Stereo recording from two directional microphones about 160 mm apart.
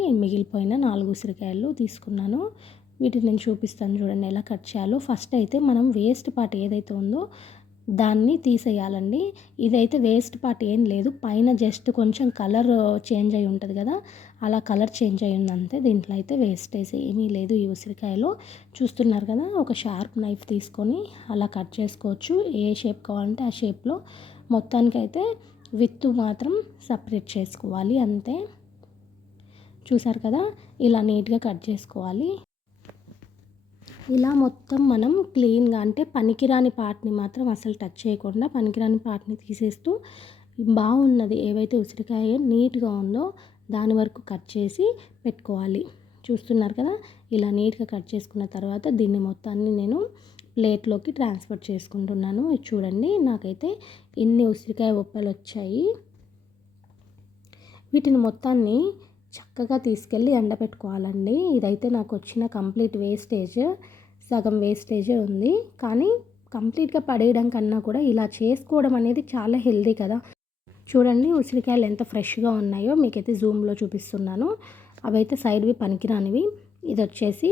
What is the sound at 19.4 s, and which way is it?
Speech, 35° left (ahead or behind).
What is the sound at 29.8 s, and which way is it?
Speech, 35° left (ahead or behind).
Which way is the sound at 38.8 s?
40° left (ahead or behind).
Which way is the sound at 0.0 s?
40° left (ahead or behind).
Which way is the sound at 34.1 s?
20° left (ahead or behind).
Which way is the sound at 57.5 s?
25° left (ahead or behind).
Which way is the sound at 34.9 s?
35° left (ahead or behind).